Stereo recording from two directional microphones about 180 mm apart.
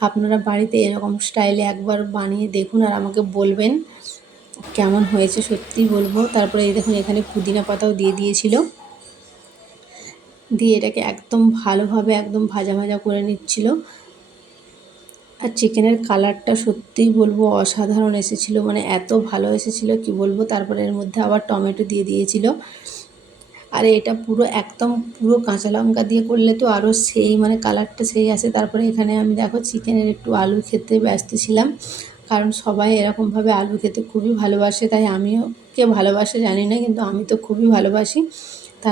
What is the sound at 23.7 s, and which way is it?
A woman's voice, 25° right (ahead or behind).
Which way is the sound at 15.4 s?
25° right (ahead or behind).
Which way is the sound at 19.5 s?
25° right (ahead or behind).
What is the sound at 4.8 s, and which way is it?
A woman's voice, 25° right (ahead or behind).